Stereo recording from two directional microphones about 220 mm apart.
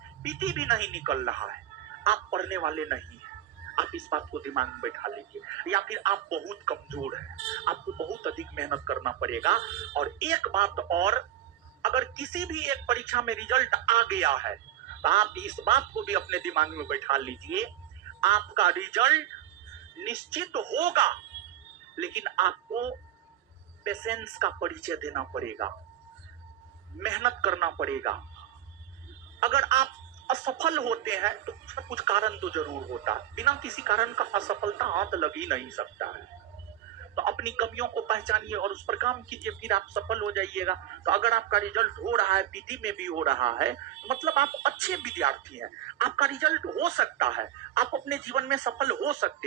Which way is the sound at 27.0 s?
15° right (ahead or behind).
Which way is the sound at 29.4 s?
15° right (ahead or behind).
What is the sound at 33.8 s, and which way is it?
Speech, 15° right (ahead or behind).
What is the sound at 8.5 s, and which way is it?
Speech, 15° right (ahead or behind).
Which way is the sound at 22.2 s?
15° right (ahead or behind).